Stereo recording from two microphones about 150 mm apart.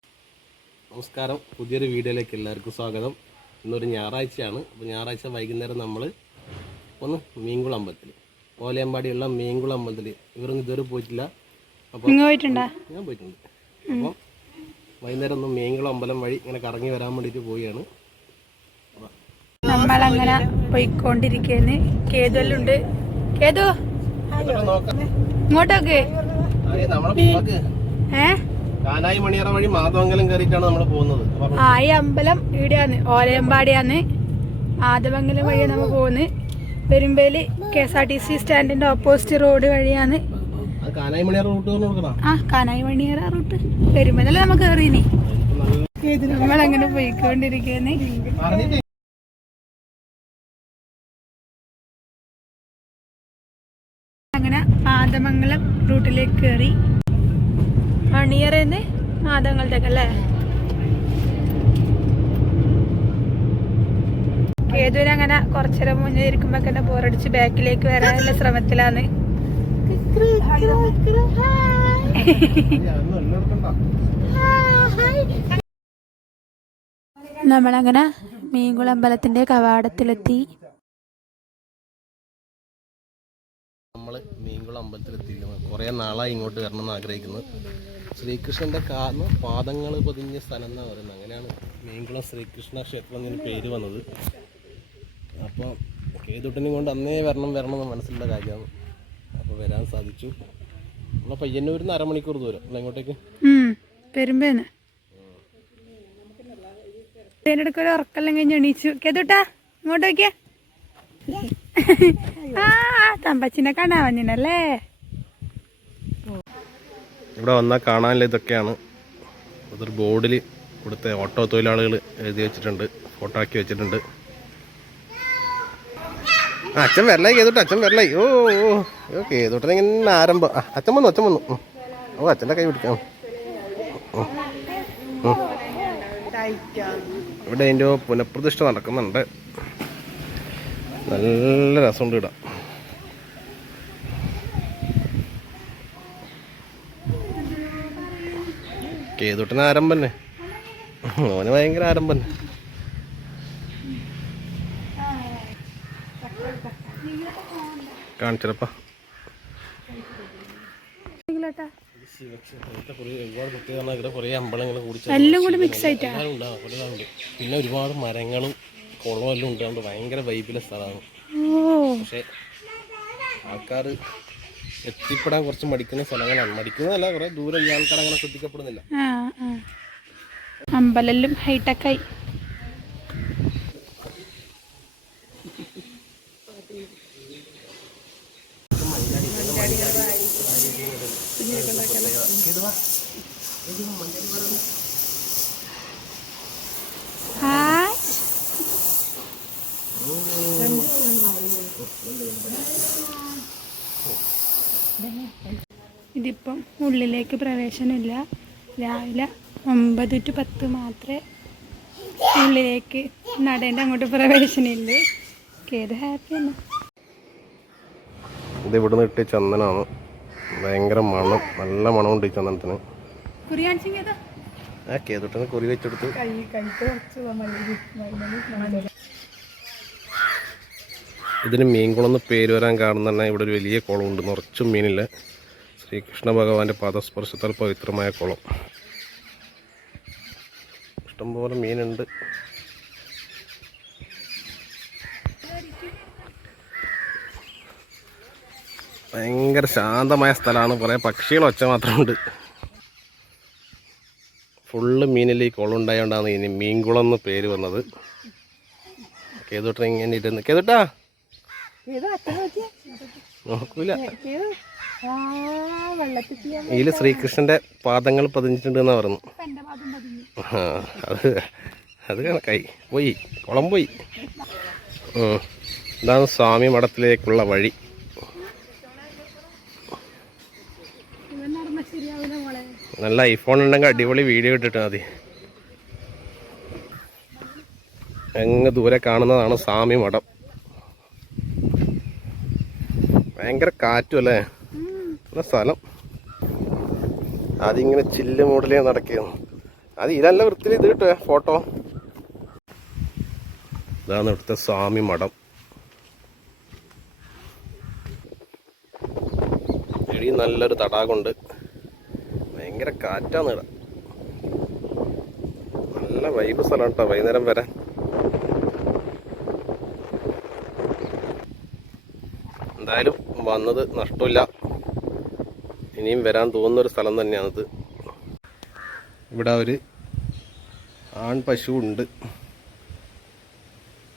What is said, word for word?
നമസ്കാരം, പുതിയൊരു വീഡിയോയിലേക്ക് എല്ലാവർക്കും സ്വാഗതം. ഇന്നൊരു ഞായറാഴ്ചയാണ്. അപ്പോൾ ഞായറാഴ്ച വൈകുന്നേരം നമ്മൾ ഒന്ന് മീൻകുളം അമ്പലത്തിൽ, ഓലയമ്പാടിയുള്ള മീൻകുളം അമ്പലത്തിൽ, ഇവരൊന്നും ഇതുവരെ പോയിട്ടില്ല. അപ്പോൾ ഞാൻ പോയിട്ടുണ്ട്. അപ്പം വൈകുന്നേരം ഒന്ന് മീൻകുളം അമ്പലം വഴി ഇങ്ങനെ കറങ്ങി വരാൻ വേണ്ടിയിട്ട് പോവുകയാണ്. നമ്മളങ്ങനെ പോയിക്കൊണ്ടിരിക്കുകയാണ്. കേതുവല്ലുണ്ട്. കേതു ഇങ്ങോട്ടൊക്കെ ഏഹ് കാനായി മണിയറ വഴി മാധവമംഗലം കയറിയിട്ടാണ് നമ്മൾ പോകുന്നത്. ആ ഈ അമ്പലം ഇവിടെയാണ്, ഓലയമ്പാടിയാണ്. മാധവമംഗലം വഴിയാണ് നമ്മൾ പോകുന്നത്. പെരുമ്പേലി K S R T C സ്റ്റാൻഡിന്റെ opposite road വഴിയാണ്. കാനായി മണിയറ റൂട്ട് ആ കാനായി മണിയറ റൂട്ട് പെരുമ്പേലല്ല നമുക്ക് കയറിയിനി. നമ്മളങ്ങനെ പോയിക്കൊണ്ടിരിക്കുന്നേ. അങ്ങനെ മാധവമംഗലം റൂട്ടിലേക്ക് കയറി. മണിയറേന്ന് മാധവമംഗലത്തേക്ക് അല്ലേ? കേതുവിനങ്ങനെ കുറച്ചേരം മുന്നേ ഇരിക്കുമ്പോ തന്നെ ബോറടിച്ച് ബാക്കിലേക്ക് വരാനുള്ള ശ്രമത്തിലാണ്. നമ്മളങ്ങനെ മീൻകുളം അമ്പലത്തിന്റെ കവാടത്തിലെത്തി. നമ്മൾ മീൻകുളം അമ്പലത്തിലെത്തിയിരിക്കുന്നത് കുറേ നാളായി ഇങ്ങോട്ട് വരണം എന്ന് ആഗ്രഹിക്കുന്നത്. ശ്രീകൃഷ്ണന്റെ കാലം പാദങ്ങൾ പതിഞ്ഞ സ്ഥലം എന്നാണ് പറയുന്നത്. അങ്ങനെയാണ് മീൻകുളം ശ്രീകൃഷ്ണ ക്ഷേത്രം എന്നതിന് പേര് വന്നത്. അപ്പോൾ കേതുട്ടനും കൊണ്ട് അന്നേ വരണം വരണം എന്ന് മനസ്സിലുള്ള കാര്യമാണ്. അപ്പോൾ വരാൻ സാധിച്ചു. നമ്മളെ പയ്യന്നൂരിൽ നിന്ന് അരമണിക്കൂർ ദൂരം അല്ല ഇങ്ങോട്ടേക്ക്. പെരുമ്പേന്ന് ഒരു ഉറക്കെല്ലാം കഴിഞ്ഞ് എണീച്ചു. കേതുട്ടാ ഇങ്ങോട്ട് നോക്കിയാ. ആ തമ്പച്ചിനെ കാണാൻ വന്നിനല്ലേ. ഇവിടെ വന്നാൽ കാണാനില്ല ഇതൊക്കെയാണ്. അതൊരു ബോർഡിൽ ഇവിടുത്തെ ഓട്ടോ തൊഴിലാളികൾ എഴുതി വെച്ചിട്ടുണ്ട്, ഫോട്ടോ ആക്കി വെച്ചിട്ടുണ്ട്. ആ അച്ഛൻ വരലായി കേതോട്ടെ, അച്ഛൻ വരലായി. ഓ ഓ കേതോട്ടെ ഇങ്ങനെ ആരംഭം. അച്ഛൻ വന്നു അച്ഛൻ വന്നു. ഓ അച്ഛൻ്റെ കൈ പിടിക്കാം. ഇവിടെ അതിൻ്റെ പുനഃപ്രതിഷ്ഠ നടക്കുന്നുണ്ട്. നല്ല രസമുണ്ട് ഇടാം. കേതുട്ടന് ആരംഭന്നെ, ഓന് ഭയങ്കര ആരംഭന്നെ. കാണിച്ചപ്പ പിന്നെ ഒരുപാട് മരങ്ങളും കുളവും എല്ലാം ഉണ്ടാകുകൊണ്ട് ഭയങ്കര വൈബിലെ സ്ഥലമാണ്. പക്ഷെ ആൾക്കാർ എത്തിപ്പെടാൻ കുറച്ച് മടിക്കുന്ന സ്ഥലങ്ങളാണ്. മടിക്കുന്നതല്ല, കുറെ ദൂരം ഈ ആൾക്കാർ അങ്ങനെ ശ്രദ്ധിക്കപ്പെടുന്നില്ല. അമ്പലം ഹൈടെക്കായി. ഹായ് ഇതിപ്പം ഉള്ളിലേക്ക് പ്രവേശനമില്ല. രാവിലെ ഒമ്പത് ടു പത്ത് മാത്രമേ ഉള്ളിലേക്ക് നടേണ്ട അങ്ങോട്ട് പ്രവേശനമില്ല. കേത് ഹാപ്പിയാണ്. ഇത് ഇവിടെ നിന്ന് ഇട്ട് ചന്ദനാണ്. ഭയങ്കര മണം, നല്ല മണമുണ്ട് ഈ ചന്ദനത്തിന്. ആ കേതൊട്ടെന്ന് കുറി വെച്ചെടുത്ത് ഇതിന് മീൻകുളന്ന് പേര് വരാൻ കാരണം തന്നെ ഇവിടെ ഒരു വലിയ കുളമുണ്ട്. നിറച്ചും മീനില്ല. ശ്രീകൃഷ്ണ ഭഗവാന്റെ പാദസ്പർശത്താൽ പവിത്രമായ കുളം. ഇഷ്ടംപോലെ മീനുണ്ട്. ഭയങ്കര ശാന്തമായ സ്ഥലമാണ്. കുറേ പക്ഷികൾ ഒച്ച മാത്രമുണ്ട്. ഫുള്ള് മീനിൽ ഈ കുളം ഉണ്ടായതുകൊണ്ടാണ് ഇനി മീൻകുളം എന്ന് പേര് വന്നത്. കേതോട്ട ഇങ്ങനെ ഇരുന്ന് കേതോട്ടാ നോക്കൂല. ഇതിൽ ശ്രീകൃഷ്ണന്റെ പാദങ്ങൾ പതിഞ്ഞിട്ടുണ്ട് എന്നാ പറഞ്ഞു. ആ അത് അത് കണക്കായി പോയി, കുളം പോയി. ഇതാണ് സ്വാമി മഠത്തിലേക്കുള്ള വഴി. നല്ല ഐഫോൺ ഉണ്ടെങ്കിൽ അടിപൊളി വീഡിയോ ഇട്ടിട്ട് മതി. അങ്ങ് ദൂരെ കാണുന്നതാണ് സ്വാമി മഠം. ഭയങ്കര കാറ്റും അല്ലേ, നല്ല സ്ഥലം. അതിങ്ങനെ ചില്ല് മൂടലേ നടക്കുന്നു. അത് ഇതല്ല വൃത്തിയിൽ ഇത് കിട്ടുക ഫോട്ടോ. ഇതാണ് ഇവിടുത്തെ സ്വാമി മഠം. എടി നല്ലൊരു തടാകമുണ്ട്. ഭയങ്കര കാറ്റാണ് ഇവിടെ. നല്ല വൈബ് സ്ഥലം കേട്ടോ വൈകുന്നേരം വരാൻ. എന്തായാലും വന്നത് നഷ്ടമില്ല. ഇനിയും വരാൻ തോന്നുന്നൊരു സ്ഥലം തന്നെയാണിത്. ഇവിടെ ഒരു ആൺ പശു ഉണ്ട്.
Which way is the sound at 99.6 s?
40° right (ahead or behind).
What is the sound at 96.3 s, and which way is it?
Speech, 45° left (ahead or behind).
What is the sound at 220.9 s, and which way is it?
Speech, 10° left (ahead or behind).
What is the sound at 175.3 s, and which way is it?
Speech, 65° left (ahead or behind).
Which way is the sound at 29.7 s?
10° right (ahead or behind).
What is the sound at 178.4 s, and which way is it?
Speech, 30° left (ahead or behind).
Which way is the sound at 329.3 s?
5° right (ahead or behind).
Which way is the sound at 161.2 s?
5° left (ahead or behind).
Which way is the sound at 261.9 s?
50° right (ahead or behind).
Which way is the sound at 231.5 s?
5° left (ahead or behind).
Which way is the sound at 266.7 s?
10° left (ahead or behind).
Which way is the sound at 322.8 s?
10° left (ahead or behind).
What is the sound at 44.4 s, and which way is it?
A woman's voice, 20° left (ahead or behind).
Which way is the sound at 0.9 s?
15° left (ahead or behind).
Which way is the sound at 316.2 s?
10° left (ahead or behind).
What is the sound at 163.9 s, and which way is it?
Speech, 45° left (ahead or behind).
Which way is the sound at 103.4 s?
10° left (ahead or behind).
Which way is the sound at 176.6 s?
50° left (ahead or behind).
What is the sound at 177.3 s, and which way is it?
Speech, 40° left (ahead or behind).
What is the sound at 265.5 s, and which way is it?
Speech, 45° right (ahead or behind).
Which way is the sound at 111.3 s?
15° left (ahead or behind).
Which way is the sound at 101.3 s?
40° right (ahead or behind).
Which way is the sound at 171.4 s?
Centre (ahead or behind).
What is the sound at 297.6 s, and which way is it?
Speech, 10° left (ahead or behind).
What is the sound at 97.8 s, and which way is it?
Speech, 5° left (ahead or behind).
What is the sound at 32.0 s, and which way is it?
Speech, 20° right (ahead or behind).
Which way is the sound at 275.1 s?
5° left (ahead or behind).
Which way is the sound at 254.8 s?
5° right (ahead or behind).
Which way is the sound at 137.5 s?
10° left (ahead or behind).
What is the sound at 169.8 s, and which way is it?
Speech, 90° left.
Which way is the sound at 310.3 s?
10° left (ahead or behind).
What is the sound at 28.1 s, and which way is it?
Speech, 15° left (ahead or behind).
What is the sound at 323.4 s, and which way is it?
Speech, centre (ahead or behind).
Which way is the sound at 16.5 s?
60° left (ahead or behind).